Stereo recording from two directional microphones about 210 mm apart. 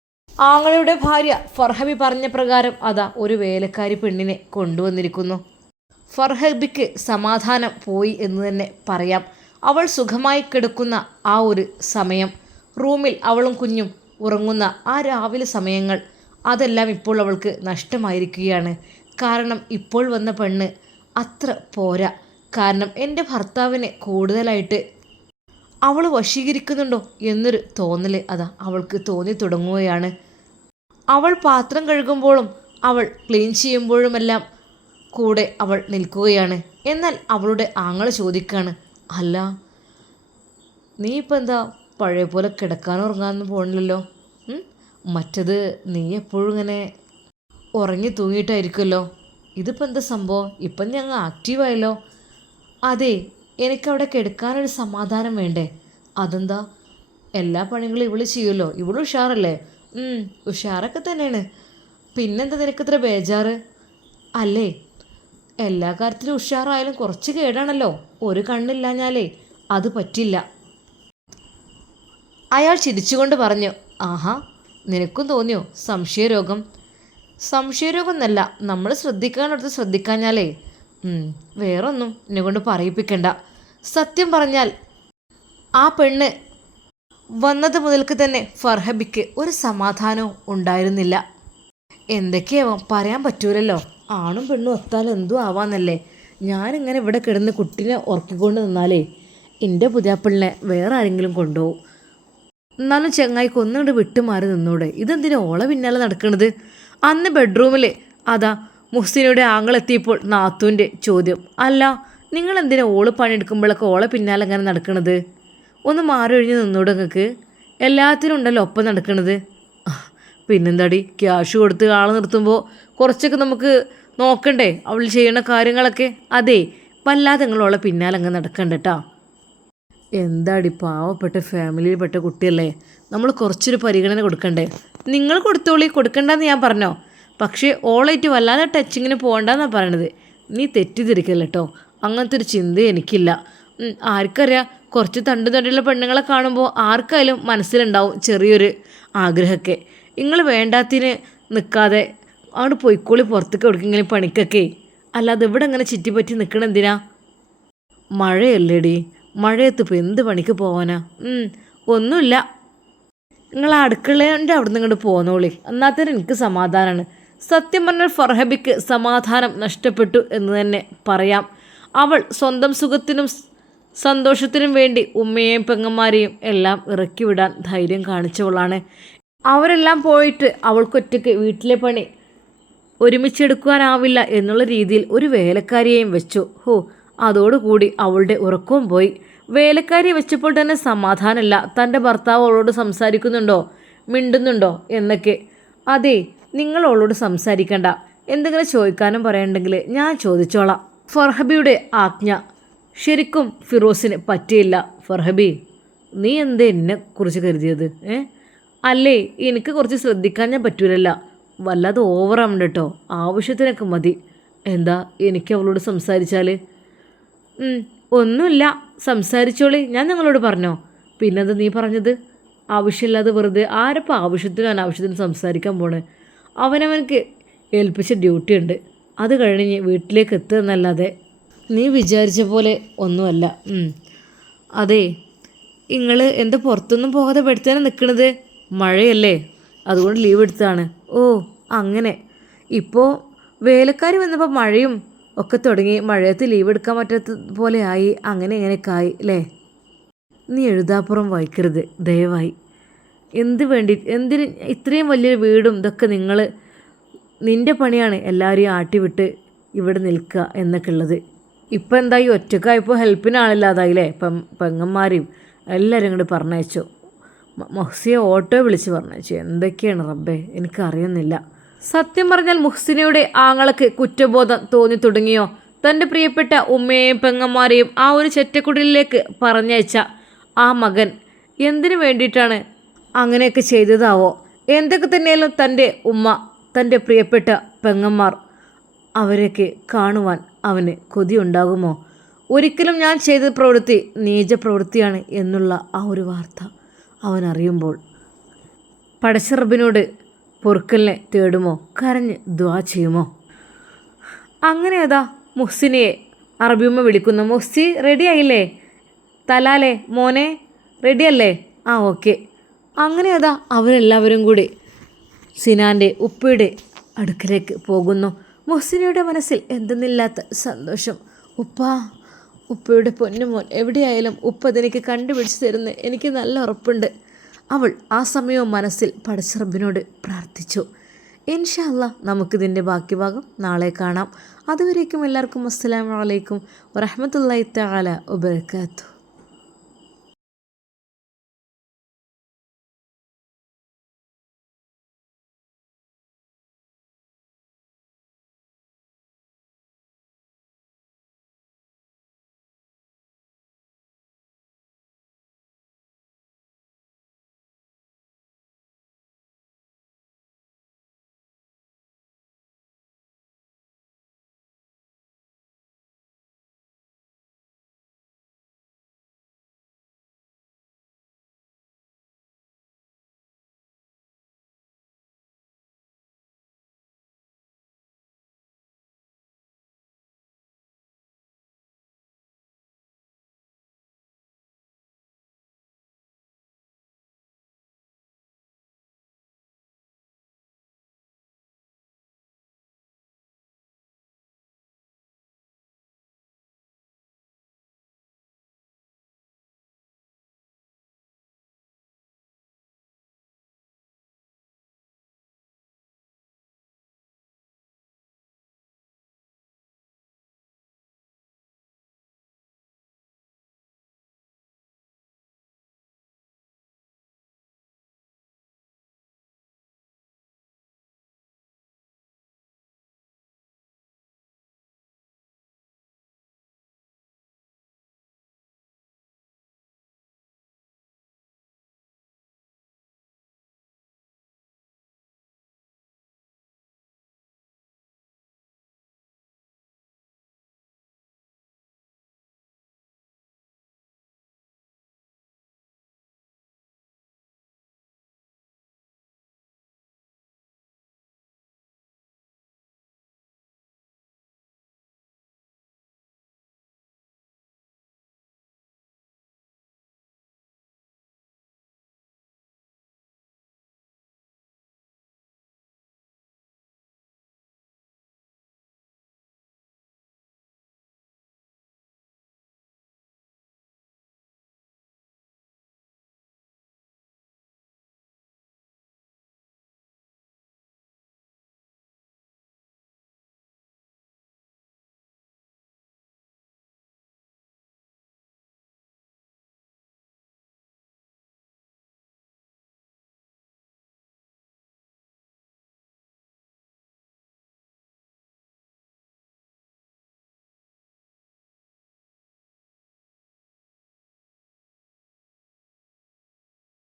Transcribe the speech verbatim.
ആങ്ങളുടെ ഭാര്യ ഫർഹബി പറഞ്ഞ പ്രകാരം അതാ ഒരു വേലക്കാരി പെണ്ണിനെ കൊണ്ടുവന്നിരിക്കുന്നു. ഫർഹബിക്ക് സമാധാനം പോയി എന്ന് തന്നെ പറയാം. അവൾ സുഖമായി കിടക്കുന്ന ആ ഒരു സമയം, റൂമിൽ അവളും കുഞ്ഞും ഉറങ്ങുന്ന ആ രാവിലെ സമയങ്ങൾ, അതെല്ലാം ഇപ്പോൾ അവൾക്ക് നഷ്ടമായിരിക്കുകയാണ്. കാരണം ഇപ്പോൾ വന്ന പെണ്ണ് അത്ര പോരാ. കാരണം എൻ്റെ ഭർത്താവിനെ കൂടുതലായിട്ട് അവൾ വശീകരിക്കുന്നുണ്ടോ എന്നൊരു തോന്നൽ അതാ അവൾക്ക് തോന്നി തുടങ്ങുകയാണ്. അവൾ പാത്രം കഴുകുമ്പോഴും അവൾ ക്ലീൻ ചെയ്യുമ്പോഴുമെല്ലാം കൂടെ അവൾ നിൽക്കുകയാണ്. എന്നാൽ അവളുടെ ആങ്ങള ചോദിക്കുകയാണ്, അല്ല നീ ഇപ്പം എന്താ പഴയ പോലെ കിടക്കാനുറങ്ങാനൊന്നും പോകണില്ലല്ലോ? മറ്റത് നീ എപ്പോഴും ഇങ്ങനെ ഉറങ്ങി തൂങ്ങിയിട്ടായിരിക്കുമല്ലോ. ഇതിപ്പോൾ എന്താ സംഭവം? ഇപ്പം ഞങ്ങൾ ആക്റ്റീവായല്ലോ. അതെ, എനിക്കവിടെ കിടക്കാനൊരു സമാധാനം വേണ്ടേ? അതെന്താ? എല്ലാ പണികളും ഇവള് ചെയ്യുമല്ലോ. ഇവള് ഉഷാറല്ലേ? ഉഷാറൊക്കെ തന്നെയാണ്. പിന്നെന്താ നിനക്കിത്ര ബേജാറ്? അല്ലേ, എല്ലാ കാര്യത്തിലും ഉഷാറായാലും കുറച്ച് കേടാണല്ലോ. ഒരു കണ്ണില്ലാഞ്ഞാലേ അത് പറ്റില്ല. അയാൾ ചിരിച്ചുകൊണ്ട് പറഞ്ഞു, ആഹാ, നിനക്കും തോന്നിയോ സംശയരോഗം? സംശയരോഗം എന്നല്ല, നമ്മൾ ശ്രദ്ധിക്കാനടുത്ത് ശ്രദ്ധിക്കാഞ്ഞാലേ വേറൊന്നും എന്നെ കൊണ്ട് പറയിപ്പിക്കണ്ട. സത്യം പറഞ്ഞാൽ ആ പെണ്ണ് വന്നത് മുതൽക്ക് തന്നെ ഫർഹബിക്ക് ഒരു സമാധാനവും ഉണ്ടായിരുന്നില്ല. എന്തൊക്കെയാവാം പറയാൻ പറ്റൂലല്ലോ. ആണും പെണ്ണും ഒത്താൽ എന്തും ആവാന്നല്ലേ. ഞാനിങ്ങനെ ഇവിടെ കിടന്ന് കുട്ടീനെ ഉറക്കിക്കൊണ്ട് നിന്നാലേ എൻ്റെ പുതിയാപ്പിളിനെ വേറെ ആരെങ്കിലും കൊണ്ടുപോകും. എന്നാലും ചെങ്ങായിക്ക് ഒന്നുകൊണ്ട് വിട്ടുമാറി നിന്നൂടെ? ഇതെന്തിനാ ഓളെ പിന്നാലെ നടക്കണത്? അന്ന് ബെഡ്റൂമിൽ അതാ മുഹ്സിനയുടെ ആങ്ങളെത്തിയപ്പോൾ നാത്തൂൻ്റെ ചോദ്യം, അല്ല നിങ്ങളെന്തിനാ ഓള് പണിയെടുക്കുമ്പോഴൊക്കെ ഓളെ പിന്നാലെ അങ്ങനെ നടക്കണത്? ഒന്ന് മാറി ഒഴിഞ്ഞ് നിന്നൂടെ നിങ്ങൾക്ക്? എല്ലാത്തിനും ഉണ്ടല്ലോ ഒപ്പം നടക്കണത്. പിന്നെന്താടി, ക്യാഷ് കൊടുത്ത് ആളെ നിർത്തുമ്പോൾ കുറച്ചൊക്കെ നമുക്ക് നോക്കണ്ടേ അവൾ ചെയ്യണ കാര്യങ്ങളൊക്കെ? അതെ, വല്ലാതെ നിങ്ങളോളെ പിന്നാലെ അങ്ങ് നടക്കണ്ട കേട്ടോ. എന്താടി, പാവപ്പെട്ട ഫാമിലിയിൽപ്പെട്ട കുട്ടിയല്ലേ, നമ്മൾ കുറച്ചൊരു പരിഗണന കൊടുക്കണ്ടേ? നിങ്ങൾ കൊടുത്തോളി, കൊടുക്കണ്ടെന്ന് ഞാൻ പറഞ്ഞോ? പക്ഷേ ഓളായിട്ട് വല്ലാതെ ടച്ചിങ്ങിന് പോകണ്ടെന്നാണ് പറയണത്. നീ തെറ്റിദ്ധരിക്കല്ല കേട്ടോ, അങ്ങനത്തെ ഒരു ചിന്ത എനിക്കില്ല. ആർക്കറിയാം, കുറച്ച് തണ്ടു തണ്ടിയുള്ള പെണ്ണുങ്ങളെ കാണുമ്പോൾ ആർക്കായാലും മനസ്സിലുണ്ടാവും ചെറിയൊരു ആഗ്രഹമൊക്കെ. നിങ്ങൾ വേണ്ടാത്തിന് നിൽക്കാതെ അവിടെ പോയിക്കോളി പുറത്തേക്ക് എവിടേക്കെങ്കിലും പണിക്കൊക്കെ. അല്ലാതെ ഇവിടെ അങ്ങനെ ചുറ്റിപ്പറ്റി നിൽക്കണം എന്തിനാ? മഴയല്ലേടി, മഴയത്ത് ഇപ്പോൾ എന്ത് പണിക്ക് പോവാനാ? ഒന്നുമില്ല, നിങ്ങൾ അടുക്കളേൻ്റെ അവിടെ നിന്ന് ഇങ്ങോട്ട് പോന്നോളി, എന്നാത്തന്നെ എനിക്ക് സമാധാനമാണ്. സത്യം പറഞ്ഞാൽ ഫർഹബിക്ക് സമാധാനം നഷ്ടപ്പെട്ടു എന്ന് തന്നെ പറയാം. അവൾ സ്വന്തം സുഖത്തിനും സന്തോഷത്തിനും വേണ്ടി ഉമ്മയെയും പെങ്ങന്മാരെയും എല്ലാം ഇറക്കി വിടാൻ ധൈര്യം കാണിച്ചവളാണ്. അവരെല്ലാം പോയിട്ട് അവൾക്കൊറ്റയ്ക്ക് വീട്ടിലെ പണി ഒരുമിച്ചെടുക്കുവാനാവില്ല എന്നുള്ള രീതിയിൽ ഒരു വേലക്കാരിയെയും വെച്ചു. ഹോ, അതോടുകൂടി അവളുടെ ഉറക്കവും പോയി. വേലക്കാരിയെ വെച്ചപ്പോൾ തന്നെ സമാധാനമില്ല. തൻ്റെ ഭർത്താവ് അവളോട് സംസാരിക്കുന്നുണ്ടോ, മിണ്ടുന്നുണ്ടോ എന്നൊക്കെ. അതെ, നിങ്ങൾ അവളോട് സംസാരിക്കണ്ട. എന്തെങ്കിലും ചോദിക്കാനും പറയണ്ടെങ്കിൽ ഞാൻ ചോദിച്ചോളാം. ഫർഹബിയുടെ ആജ്ഞ ശരിക്കും ഫിറോസിന് പറ്റിയില്ല. ഫർഹബി, നീ എന്താ എന്നെ കുറിച്ച് കരുതിയത്? ഏ അല്ലേ, എനിക്ക് കുറച്ച് ശ്രദ്ധിക്കാൻ ഞാൻ പറ്റൂലല്ല. വല്ലാതെ ഓവറാവുണ്ട് കേട്ടോ, ആവശ്യത്തിനൊക്കെ മതി. എന്താ എനിക്ക് അവളോട് സംസാരിച്ചാൽ? ഒന്നുമില്ല, സംസാരിച്ചോളി, ഞാൻ നിങ്ങളോട് പറഞ്ഞോ. പിന്നെന്താ നീ പറഞ്ഞത്? ആവശ്യമില്ലാതെ വെറുതെ ആരപ്പോൾ ആവശ്യത്തിനും അനാവശ്യത്തിനും സംസാരിക്കാൻ പോണേ? അവനവനക്ക് ഏൽപ്പിച്ച ഡ്യൂട്ടി ഉണ്ട്, അത് കഴിഞ്ഞ് വീട്ടിലേക്ക് എത്തുക എന്നല്ലാതെ നീ വിചാരിച്ച പോലെ ഒന്നുമല്ല. അതെ, നിങ്ങൾ എന്താ പുറത്തൊന്നും പോകാതെ പെടുത്താനും നിൽക്കണത്? മഴയല്ലേ, അതുകൊണ്ട് ലീവ് എടുത്തതാണ്. ഓ അങ്ങനെ. ഇപ്പോൾ വേലക്കാർ വന്നപ്പോൾ മഴയും ഒക്കെ തുടങ്ങി, മഴയത്ത് ലീവ് എടുക്കാൻ പറ്റാത്ത പോലെ ആയി. അങ്ങനെ ഇങ്ങനെയൊക്കെ ആയി അല്ലേ? നീ എഴുതാപ്പുറം വായിക്കരുത് ദയവായി. എന്ത് വേണ്ടി എന്തിന് ഇത്രയും വലിയൊരു വീടും ഇതൊക്കെ നിങ്ങൾ നിൻ്റെ പണിയാണ് എല്ലാവരെയും ആട്ടിവിട്ട് ഇവിടെ നിൽക്കുക എന്നൊക്കെ ഉള്ളത്. ഇപ്പം എന്തായി, ഒറ്റക്കായപ്പോൾ ഹെൽപ്പിന് ആളില്ലാതായില്ലേ? ഇപ്പം പെങ്ങന്മാരെയും എല്ലാവരും ഇങ്ങോട്ട് പറഞ്ഞയച്ചു. മുഹ്സിയെ ഓട്ടോ വിളിച്ച് പറഞ്ഞു. എന്തൊക്കെയാണ് റബ്ബേ, എനിക്കറിയുന്നില്ല. സത്യം പറഞ്ഞാൽ മുഹ്സിനയുടെ ആങ്ങളക്ക് കുറ്റബോധം തോന്നി തുടങ്ങിയോ? തൻ്റെ പ്രിയപ്പെട്ട ഉമ്മയെയും പെങ്ങന്മാരെയും ആ ഒരു ചെറ്റക്കുടിലേക്ക് പറഞ്ഞയച്ച ആ മകൻ എന്തിനു വേണ്ടിയിട്ടാണ് അങ്ങനെയൊക്കെ ചെയ്തതാവോ? എന്തൊക്കെ തന്നെയാലും തൻ്റെ ഉമ്മ, തൻ്റെ പ്രിയപ്പെട്ട പെങ്ങന്മാർ, അവരൊക്കെ കാണുവാൻ അവന് കൊതിയുണ്ടാകുമോ? ഒരിക്കലും ഞാൻ ചെയ്ത പ്രവൃത്തി നീച പ്രവൃത്തിയാണ് എന്നുള്ള ആ ഒരു വാർത്ത അവൻ അറിയുമ്പോൾ പടച്ച റബ്ബിനോട് പൊറുക്കലിനെ തേടുമോ? കരഞ്ഞ് ദുആ ചെയ്യുമോ? അങ്ങനെ അതാ മുഹ്സിനയെ അറബിയമ്മ വിളിക്കുന്നു. മുഹ്സി റെഡി ആയില്ലേ? തലാലേ മോനെ റെഡിയല്ലേ? ആ ഓക്കെ. അങ്ങനെ അതാ അവരെല്ലാവരും കൂടി സിനാൻ്റെ ഉപ്പയുടെ അടുക്കലേക്ക് പോകുന്നു. മുഹ്സിനയുടെ മനസ്സിൽ എന്തെന്നില്ലാത്ത സന്തോഷം. ഉപ്പ, ഉപ്പയുടെ പൊന്നുമോൻ എവിടെയായാലും ഉപ്പ അതെനിക്ക് കണ്ടുപിടിച്ച് തരുന്ന എനിക്ക് നല്ല ഉറപ്പുണ്ട്. അവൾ ആ സമയവും മനസ്സിൽ പടച്ച റബ്ബിനോട് പ്രാർത്ഥിച്ചു. ഇൻഷാ അല്ലാഹ് നമുക്കിതിൻ്റെ ബാക്കി ഭാഗം നാളെ കാണാം. അതുവരേക്കും എല്ലാവർക്കും അസ്സലാമു അലൈക്കും വറഹ്മത്തുള്ളാഹി തആല വബറകാതുഹു.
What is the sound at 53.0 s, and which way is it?
A woman's voice, 5° right (ahead or behind).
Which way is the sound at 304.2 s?
5° right (ahead or behind).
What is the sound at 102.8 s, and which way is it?
A woman's voice, centre (ahead or behind).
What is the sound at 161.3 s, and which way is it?
Speech, centre (ahead or behind).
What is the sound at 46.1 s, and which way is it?
A woman's voice, 20° right (ahead or behind).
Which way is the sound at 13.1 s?
15° right (ahead or behind).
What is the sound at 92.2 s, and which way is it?
Speech, 15° right (ahead or behind).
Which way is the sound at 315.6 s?
10° left (ahead or behind).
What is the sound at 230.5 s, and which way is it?
A woman's voice, 5° right (ahead or behind).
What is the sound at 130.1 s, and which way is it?
Speech, 10° right (ahead or behind).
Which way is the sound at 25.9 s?
15° right (ahead or behind).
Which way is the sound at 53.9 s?
25° right (ahead or behind).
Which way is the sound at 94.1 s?
30° right (ahead or behind).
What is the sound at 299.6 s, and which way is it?
Speech, 5° right (ahead or behind).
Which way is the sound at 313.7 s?
20° left (ahead or behind).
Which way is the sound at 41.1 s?
20° right (ahead or behind).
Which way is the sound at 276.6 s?
5° left (ahead or behind).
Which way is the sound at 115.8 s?
Centre (ahead or behind).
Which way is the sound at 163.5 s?
Centre (ahead or behind).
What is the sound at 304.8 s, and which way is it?
A man's voice, 5° right (ahead or behind).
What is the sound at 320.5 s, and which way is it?
A man's voice, 10° right (ahead or behind).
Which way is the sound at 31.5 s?
15° right (ahead or behind).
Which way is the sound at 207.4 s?
Centre (ahead or behind).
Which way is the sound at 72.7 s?
Centre (ahead or behind).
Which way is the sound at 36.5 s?
Centre (ahead or behind).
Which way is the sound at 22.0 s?
15° right (ahead or behind).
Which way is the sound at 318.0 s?
10° left (ahead or behind).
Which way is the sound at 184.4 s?
5° left (ahead or behind).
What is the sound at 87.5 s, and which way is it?
A woman's voice, 10° right (ahead or behind).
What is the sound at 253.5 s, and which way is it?
Speech, 5° right (ahead or behind).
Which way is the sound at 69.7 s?
25° right (ahead or behind).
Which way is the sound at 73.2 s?
15° right (ahead or behind).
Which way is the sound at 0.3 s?
5° left (ahead or behind).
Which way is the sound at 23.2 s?
20° right (ahead or behind).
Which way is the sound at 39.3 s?
20° right (ahead or behind).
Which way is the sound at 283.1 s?
10° right (ahead or behind).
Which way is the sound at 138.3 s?
Centre (ahead or behind).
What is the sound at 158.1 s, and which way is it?
A woman's voice, 5° right (ahead or behind).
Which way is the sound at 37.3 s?
15° right (ahead or behind).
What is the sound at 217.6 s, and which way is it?
A woman's voice, 5° left (ahead or behind).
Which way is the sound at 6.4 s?
15° right (ahead or behind).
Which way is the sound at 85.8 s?
20° right (ahead or behind).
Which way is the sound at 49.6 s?
20° right (ahead or behind).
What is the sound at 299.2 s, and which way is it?
A woman's voice, 5° right (ahead or behind).